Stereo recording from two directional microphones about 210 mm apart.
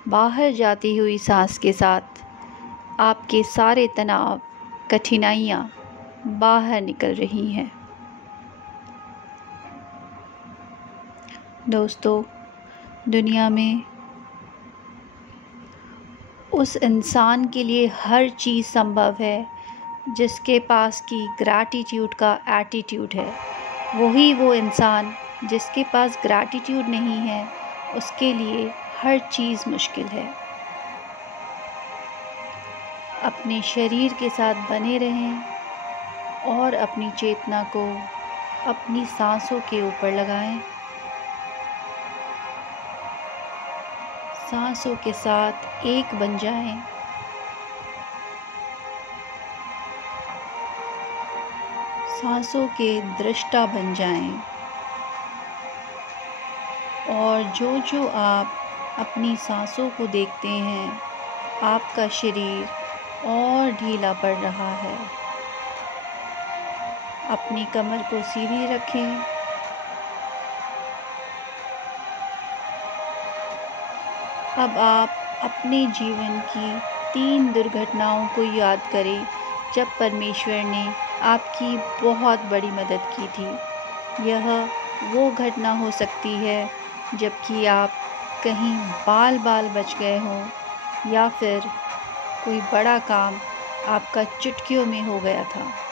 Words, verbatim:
बाहर जाती हुई सांस के साथ आपके सारे तनाव, कठिनाइयाँ बाहर निकल रही हैं। दोस्तों, दुनिया में उस इंसान के लिए हर चीज़ संभव है जिसके पास की ग्रैटिट्यूड का एटीट्यूड है। वही वो इंसान जिसके पास ग्रैटिट्यूड नहीं है, उसके लिए हर चीज़ मुश्किल है। अपने शरीर के साथ बने रहें और अपनी चेतना को अपनी सांसों के ऊपर लगाएं। सांसों के साथ एक बन जाएं। सांसों के दृष्टा बन जाएं। और जो जो आप अपनी सांसों को देखते हैं, आपका शरीर और ढीला पड़ रहा है। अपनी कमर को सीधी रखें। अब आप अपने जीवन की तीन दुर्घटनाओं को याद करें जब परमेश्वर ने आपकी बहुत बड़ी मदद की थी। यह वो घटना हो सकती है जबकि आप कहीं बाल बाल बच गए हों, या फिर कोई बड़ा काम आपका चुटकियों में हो गया था।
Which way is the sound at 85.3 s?
35° left (ahead or behind).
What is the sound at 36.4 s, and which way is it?
A woman's voice, 35° left (ahead or behind).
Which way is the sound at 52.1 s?
35° left (ahead or behind).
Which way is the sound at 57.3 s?
30° left (ahead or behind).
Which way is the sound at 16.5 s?
35° left (ahead or behind).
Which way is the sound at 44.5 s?
35° left (ahead or behind).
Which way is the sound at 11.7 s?
35° left (ahead or behind).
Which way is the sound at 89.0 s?
40° left (ahead or behind).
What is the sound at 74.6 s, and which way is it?
Music, 35° left (ahead or behind).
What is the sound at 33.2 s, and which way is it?
A woman's voice, 35° left (ahead or behind).